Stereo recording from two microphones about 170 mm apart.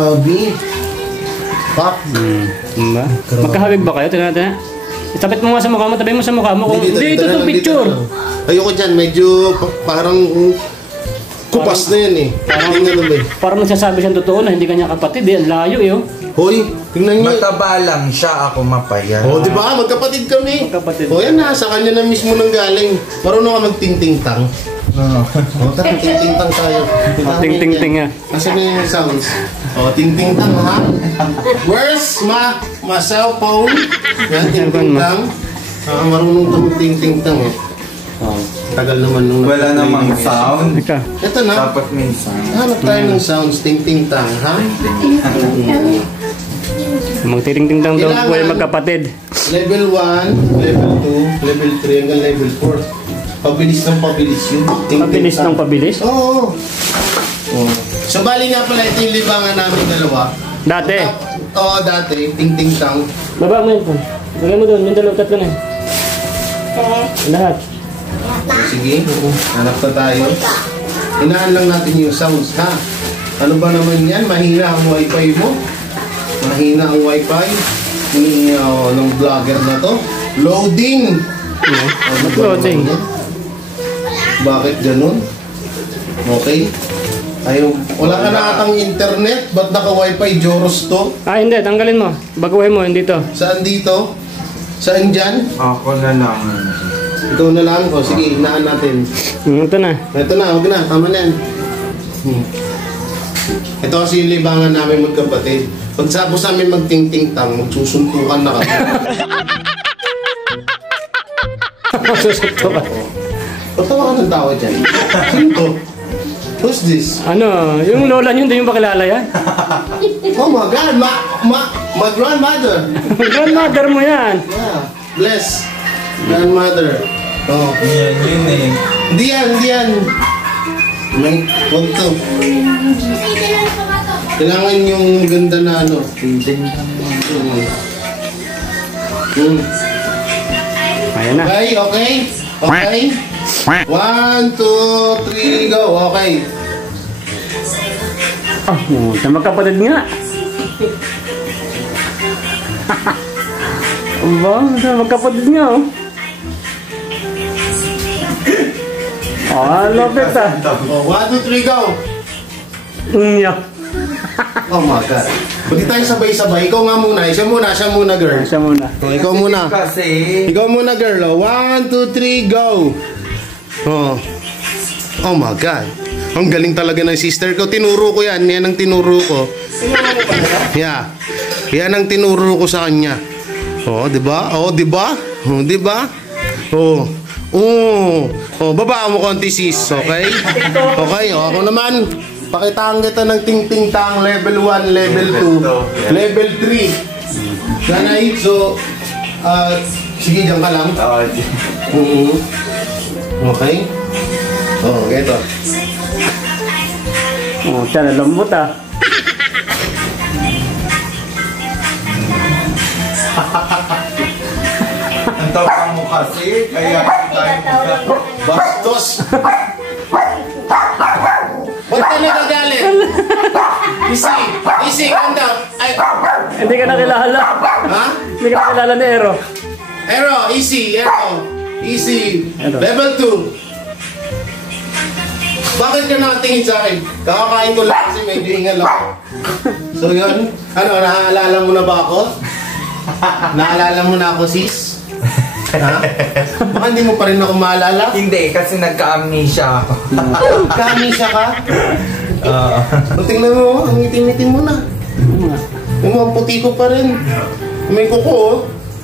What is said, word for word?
Bobby. Pak. Hmm. Ba? Magkahawig ba kayo? Tingnan natin. Itapit mo nga sa mukha mo. Tabi mo sa mukha mo. Kung hindi, ito itong picture. Ayoko dyan. Medyo parang kupas na yan eh. Parang, parang nagsasabi siyang totoo na hindi kanya kapatid eh. Ang layo eh. Hoy, tingnan nyo. Mataba lang siya, ako mapaya. O, oh, di ba? Magkapatid kami. Magkapatid. O, yan na. Sa kanya na mismo nang galing. Marunong ka mag-ting-ting-tang. Oo. O, tara, ting-ting-tang tayo. Ting-ting-ting nga. Kasi na yung sounds. O, ting-ting-tang ha. Where's ma, ma cellphone? Yan, ting-ting-tang. Ah, marunong ka mag-ting-ting-tang eh. Oh, tagal naman nung wala namang sound. Ito na. Dapat may sound. Hanap tayo ng sounds. Ting-ting-tang, ha? Mag-ting-ting-tang daw po yung magkapatid. Level one, level two, level three, hanggang level four. Pabilis ng pabilis yun. Pabilis ng pabilis? Oo. Oh. So, bali nga pala ito yung libangan namin dalawa. Dati? Oo, dati. Ting-ting-tang. Baba mo yun po. Lagay mo doon. Yung dalawa, tatlo na yun. Lahat. So, sige, hanap na tayo. Hinaan lang natin yung sounds, ha? Ano ba naman yan? Mahina ang wifi mo? Mahina ang wifi ni uh, ng vlogger na to. Loading! Yeah. Ano loading? Bakit ganun? Okay. Ayaw, wala ka na atang internet? Ba't naka-wifi? Joros to? Ah, hindi. Tanggalin mo. Baguhin mo. Hindi to. Saan dito? Saan dyan? Ako na lang. Ikaw na lang ko. Sige, hinaan natin. Ito na. Ito na, huwag na. Tama na yan. Hmm. Ito kasi yung libangan namin magkapatid. Pag sapos namin magting-ting-tang, magsusuntukan na kami. Susuntukan? Patawa ka ng tao dyan. Sino to? Who's this? Ano? Yung lola nyo, hindi yung pakilala yan? Oh my God! Ma, ma, my grandmother! Grandmother mo yan! Yeah. Bless. Grandmother. Oh. Yan, yun eh. Hindi yan, hindi yan. May, huwag to. Kailangan yung ganda na ano. Hmm. Ayan na. Okay, okay. Okay. One, two, three, go. Okay. Oh, oh magkapatid nga. Aba, magkapatid nga oh. Oh, lopet ah. One, two, three, go. Yeah. Oh my God. Pwede tayo sabay-sabay. Ikaw nga muna. Siya muna. Siya muna, girl. Siya muna. Oh, ikaw muna. Ikaw muna, girl. One, two, three, go. Oh. Oh my God. Ang galing talaga ng sister ko. Tinuro ko yan. Yan ang tinuro ko. Yeah. Yan ang tinuro ko sa kanya. Oh, di ba? Oh, di ba? Oh, di ba? Oh. Oh. Oh, baba mo konti sis, okay? Okay, oh, ako naman. Pakitaan kita ng ting-ting-tang level one, level two, level three. Sanay, so uh, sige, diyan ka lang. Uh-huh. Okay? Oh, ito. Oh, tiyan, lambot ah. Ang tawag mo kasi, kaya tayo bastos. Ba't ka nagagalit? Isi, Isi, kanda. Hindi ka nakilala. Ha? Hindi ka nakilala ni Ero. Ero, Isi, Ero. Isi, level two. Bakit ka nakatingin sa akin? Kakakain ko lang kasi medyo hingal ako. So yun, ano, naaalala mo na ba ako? Naalala mo na ako, sis? Ha? Baka hindi mo pa rin ako maalala? Hindi, kasi nagka-amnesia ako. Nagka-amnesia ka? Uh, so, tingnan mo, ang itim-itim mo na. Yung mga puti ko pa rin. May kuko, oh.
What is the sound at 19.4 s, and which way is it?
Speech, 10° right (ahead or behind).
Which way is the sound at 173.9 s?
5° right (ahead or behind).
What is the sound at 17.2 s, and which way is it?
A man's voice, 20° left (ahead or behind).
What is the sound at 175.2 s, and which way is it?
A man's voice, centre (ahead or behind).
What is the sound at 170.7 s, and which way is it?
Speech, 65° right (ahead or behind).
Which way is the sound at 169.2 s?
25° right (ahead or behind).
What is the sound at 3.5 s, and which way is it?
Speech, centre (ahead or behind).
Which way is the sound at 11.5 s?
Centre (ahead or behind).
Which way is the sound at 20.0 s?
Centre (ahead or behind).